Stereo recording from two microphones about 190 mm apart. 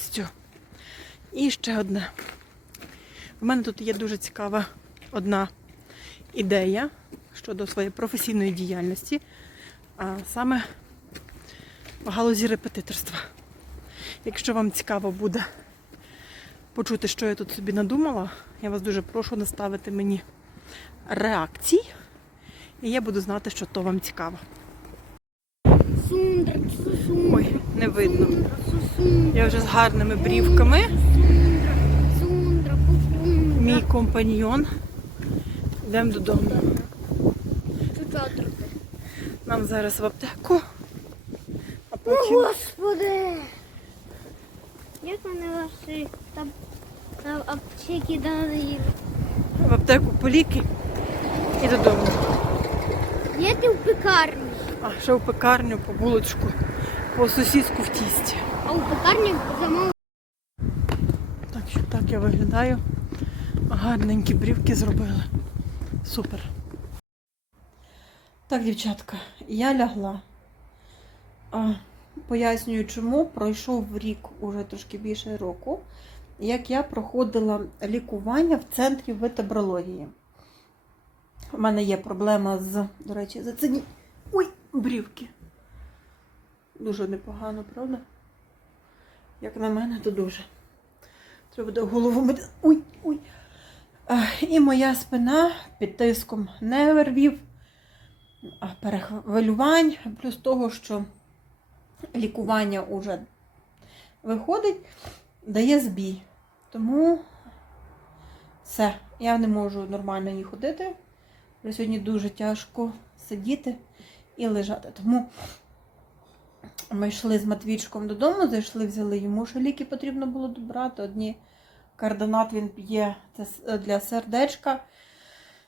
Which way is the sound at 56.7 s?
50° right (ahead or behind).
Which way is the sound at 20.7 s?
Centre (ahead or behind).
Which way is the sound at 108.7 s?
Centre (ahead or behind).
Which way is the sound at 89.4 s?
5° right (ahead or behind).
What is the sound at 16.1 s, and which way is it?
Speech, 5° right (ahead or behind).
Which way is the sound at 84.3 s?
5° left (ahead or behind).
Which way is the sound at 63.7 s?
Centre (ahead or behind).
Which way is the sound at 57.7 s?
55° right (ahead or behind).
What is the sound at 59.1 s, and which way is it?
Speech, 30° left (ahead or behind).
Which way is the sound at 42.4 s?
10° left (ahead or behind).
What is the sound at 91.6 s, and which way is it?
Speech, centre (ahead or behind).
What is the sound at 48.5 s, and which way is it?
Child singing, 20° left (ahead or behind).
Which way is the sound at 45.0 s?
10° right (ahead or behind).